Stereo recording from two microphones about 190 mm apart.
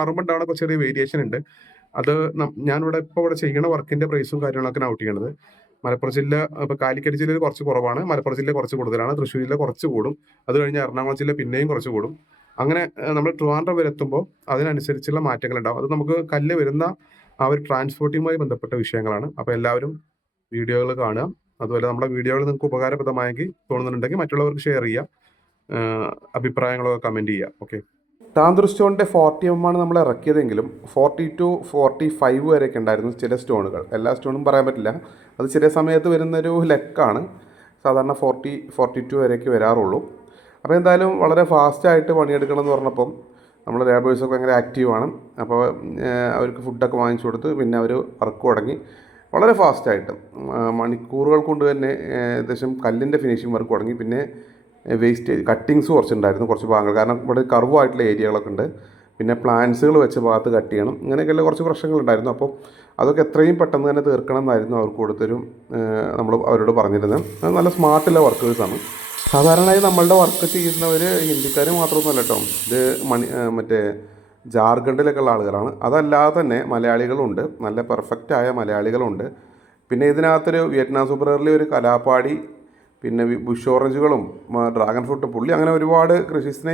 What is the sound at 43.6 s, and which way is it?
Speech, centre (ahead or behind).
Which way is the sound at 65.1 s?
Centre (ahead or behind).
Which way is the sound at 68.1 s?
10° right (ahead or behind).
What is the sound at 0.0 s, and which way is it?
Speech, 15° left (ahead or behind).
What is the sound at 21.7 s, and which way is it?
Speech, 20° left (ahead or behind).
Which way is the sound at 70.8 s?
5° left (ahead or behind).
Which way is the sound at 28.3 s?
5° right (ahead or behind).